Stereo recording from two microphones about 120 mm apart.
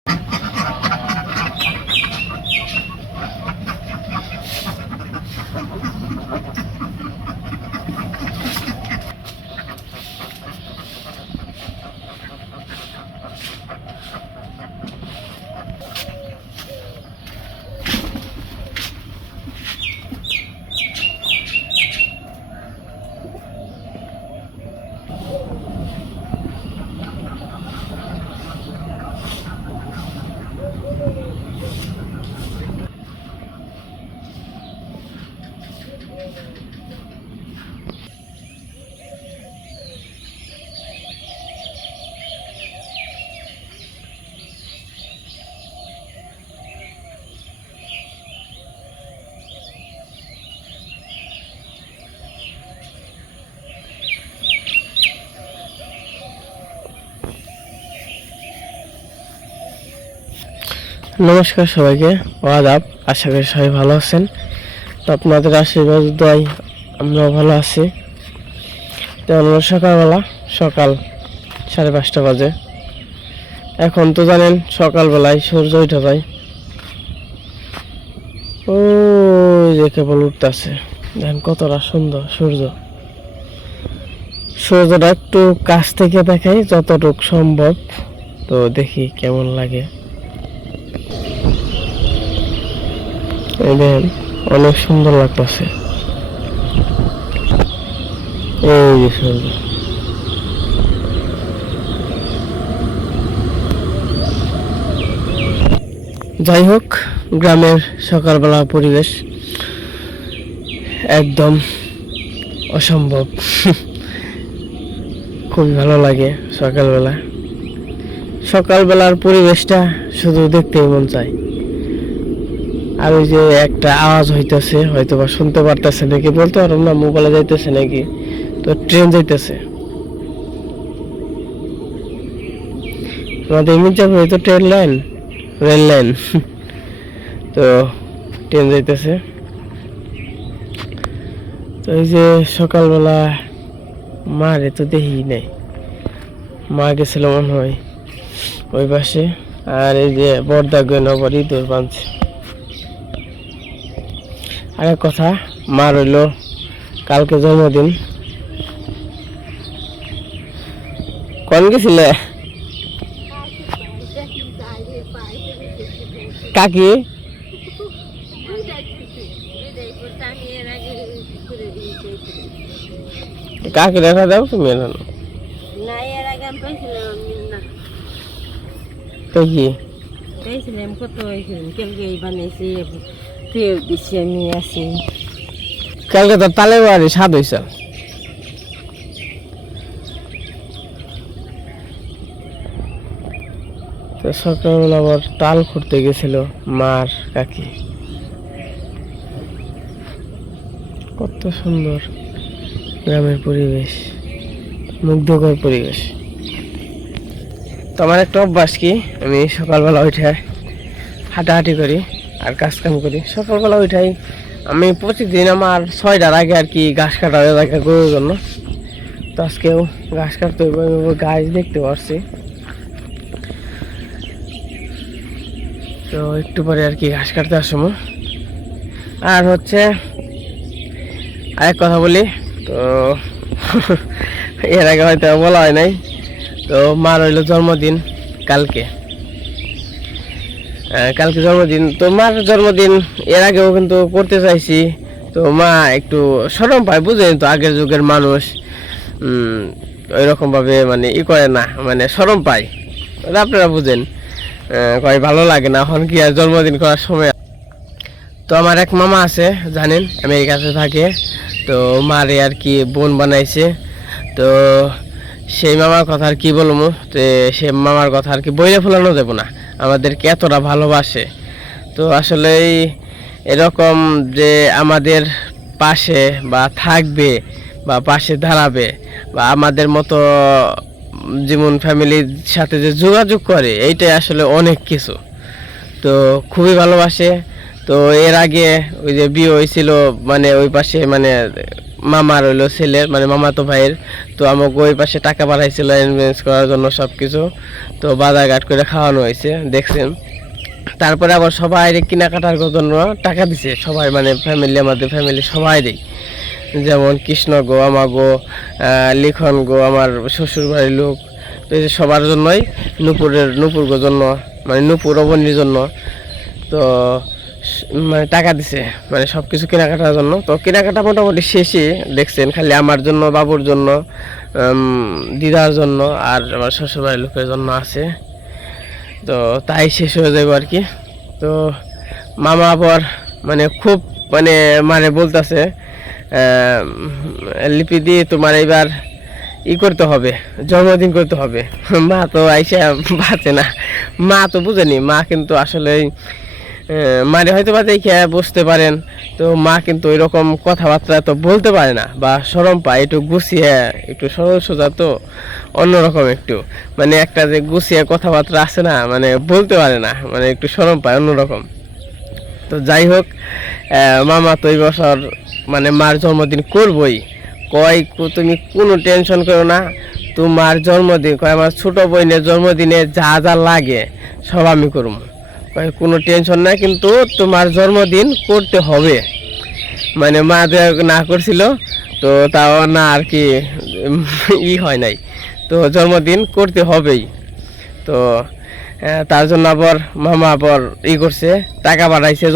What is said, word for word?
নমস্কার সবাইকে, আদাব। আশা করি সবাই ভালো আছেন। তো আপনাদের আশীর্বাদ দোয়ায় আমরাও ভালো আছি। তো আমরা সকালবেলা সকাল সাড়ে পাঁচটা বাজে। এখন তো জানেন সকালবেলায় সূর্য উঠে যায়। ও যে কেবল উঠতেছে, দেখেন কতটা সুন্দর সূর্য। সূর্যটা একটু কাছ থেকে দেখাই যতটুকু সম্ভব, তো দেখি কেমন লাগে। দেখেন অনেক সুন্দর লাগতেছে। এই যে সূর্য, যাই হোক, গ্রামের সকালবেলা পরিবেশ একদম অসম্ভব, খুবই ভালো লাগে। সকালবেলা সকালবেলার পরিবেশটা শুধু দেখতেই মন চায়। আর ওই যে একটা আওয়াজ হইতেছে, হয়তো বা শুনতে পারতেছে নাকি বলতে পারব না, মোবাইলে যাইতেছে নাকি, তো ট্রেন যাইতেছে আমাদের মির্জাপুরে, তো ট্রেন লাইন রেল লাইন, তো ট্রেন যাইতেছে। তো এই যে সকালবেলা মারে তো দেখি নাই, মা গেছিল মনে হয় ওই পাশে। আর এই যে বর্দা গয়নাবাড়ি দূর বাঁধছে। আরেক কথা, মার হইল কালকে জন্মদিন। কোন গেছিলে কাকি? কাকি দেখা দাও তুমি এখন তো কি কত বানাইছি, আমি আছি কালকে তো তালে বাড়ি স্বাদ হয়েছে। তো সকালবেলা আবার তাল খুঁড়তে গেছিল মার কাকি। কত সুন্দর গ্রামের পরিবেশ, মুগ্ধকর পরিবেশ। তো আমার একটা অভ্যাস কি, আমি সকালবেলা উঠে হাঁটাহাঁটি করি আর কাজ কাম করি। সকালবেলা উঠাই আমি প্রতিদিন আমার ছয়টার আগে আর কি ঘাস কাটা হয়ে থাকে গরুর জন্য। তো আজকেও ঘাস কাটতে হইব, গাছ দেখতে পাচ্ছি। তো একটু পরে আর কি ঘাস কাটতে আসবো। আর হচ্ছে আরেক কথা বলি, তো এর আগে হয়তো বলা হয় নাই, তো মার হইল জন্মদিন কালকে কালকে জন্মদিন। তো মার জন্মদিন এর আগেও কিন্তু করতে চাইছি, তো মা একটু শরম পায়, বুঝেন তো আগের যুগের মানুষ ওই রকমভাবে মানে ই করে না, মানে শরম পায়, আপনারা বুঝেন, কয় ভালো লাগে না, এখন কি আর জন্মদিন করার সময়। তো আমার এক মামা আছে জানেন, আমেরিকাতে থাকে, তো মারে আর কি বোন বানাইছে। তো সেই মামার কথা আর কি বলবো, তো সেই মামার কথা আর কি বইলে ফেলানো দেবো না, আমাদেরকে এতটা ভালোবাসে। তো আসলে এরকম যে আমাদের পাশে বা থাকবে বা পাশে দাঁড়াবে বা আমাদের মতো যেমন ফ্যামিলির সাথে যে যোগাযোগ করে, এইটাই আসলে অনেক কিছু। তো খুবই ভালোবাসে। তো এর আগে ওই যে বিয়ে হয়েছিল মানে ওই পাশে মানে মামার হইলো ছেলের মানে মামাতো ভাইয়ের, তো আমাকে ওই পাশে টাকা পাঠাইছিল ইনভেস্ট করার জন্য সব কিছু, তো বাজার ঘাট করে খাওয়ানো হয়েছে দেখছেন। তারপরে আবার সবাই কেনাকাটার জন্য টাকা দিছে সবাই, মানে ফ্যামিলি, আমাদের ফ্যামিলি সবাই দেয়, যেমন কৃষ্ণ গো, আমাগো, লিখন গো, আমার শ্বশুর বাড়ির লোক, তো সবার জন্যই, নুপুরের নুপুরগোর জন্য মানে নুপুর অবনীর জন্য, তো মানে টাকা দিছে মানে সব কিছু কেনাকাটার জন্য। তো কেনাকাটা মোটামুটি শেষে দেখছেন, খালি আমার জন্য, বাবুর জন্য, দিদার জন্য আর আমার শ্বশুরবাড়ির লোকের জন্য আছে, তো তাই শেষ হয়ে যাবে আর কি। তো মামা আবার মানে খুব মানে মানে বলতেছে, লিপি দিয়ে তোমার এইবার ই করতে হবে, জন্মদিন করতে হবে। মা তো আইসা বাঁচে না, মা তো বুঝেনি, মা কিন্তু আসলে মানে হয়তো বা দেখে বুঝতে পারেন, তো মা কিন্তু ওই রকম কথাবার্তা তো বলতে পারে না বা শরম পায়, একটু গুছিয়ে, একটু সরল সোজা, তো অন্যরকম একটু মানে একটা যে গুছিয়ে কথাবার্তা আছে না, মানে বলতে পারে না, মানে একটু শরম পায় অন্যরকম। তো যাই হোক, মামা তো এই বছর মানে মার জন্মদিন করবই, কয় তুমি কোনো টেনশন করো না, তোমার জন্মদিন, কয় আমার ছোটো বোনের জন্মদিনে যা যা লাগে সব আমি করবো, কোনো টেনশন নাই, কিন্তু তোমার জন্মদিন করতে হবে। মানে মা না করছিল, তো তাও না আর কি ই হয় নাই, তো জন্মদিন করতে হবেই। তো তার জন্য আবার মামা আবার ই করছে, টাকা পাঠাইছে।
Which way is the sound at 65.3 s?
5° right (ahead or behind).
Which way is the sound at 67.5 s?
20° left (ahead or behind).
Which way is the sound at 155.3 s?
5° left (ahead or behind).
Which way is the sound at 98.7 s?
15° left (ahead or behind).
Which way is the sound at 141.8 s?
15° left (ahead or behind).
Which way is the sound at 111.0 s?
15° left (ahead or behind).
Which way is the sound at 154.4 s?
15° left (ahead or behind).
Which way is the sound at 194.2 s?
20° left (ahead or behind).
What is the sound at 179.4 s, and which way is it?
Speech, 15° left (ahead or behind).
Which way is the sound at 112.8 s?
20° left (ahead or behind).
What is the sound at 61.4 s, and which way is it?
Speech, 10° left (ahead or behind).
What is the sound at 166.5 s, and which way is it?
Speech, 10° left (ahead or behind).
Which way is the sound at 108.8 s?
15° left (ahead or behind).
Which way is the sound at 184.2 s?
15° right (ahead or behind).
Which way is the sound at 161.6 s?
15° left (ahead or behind).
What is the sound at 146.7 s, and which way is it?
A man's voice, 15° left (ahead or behind).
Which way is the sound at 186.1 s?
Centre (ahead or behind).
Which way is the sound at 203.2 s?
15° left (ahead or behind).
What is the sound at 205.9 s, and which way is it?
Speech, 15° left (ahead or behind).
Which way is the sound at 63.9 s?
20° left (ahead or behind).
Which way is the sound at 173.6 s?
10° left (ahead or behind).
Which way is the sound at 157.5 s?
Centre (ahead or behind).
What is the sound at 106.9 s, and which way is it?
A man's voice, 20° left (ahead or behind).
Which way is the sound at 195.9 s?
15° left (ahead or behind).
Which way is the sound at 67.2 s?
Centre (ahead or behind).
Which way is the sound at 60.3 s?
10° left (ahead or behind).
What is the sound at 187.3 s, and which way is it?
Speech, 15° left (ahead or behind).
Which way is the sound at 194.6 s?
5° left (ahead or behind).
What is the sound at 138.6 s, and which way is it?
A man's voice, 10° left (ahead or behind).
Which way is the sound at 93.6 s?
5° left (ahead or behind).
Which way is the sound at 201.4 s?
30° left (ahead or behind).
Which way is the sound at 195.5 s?
5° left (ahead or behind).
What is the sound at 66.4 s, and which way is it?
Chicken, 10° left (ahead or behind).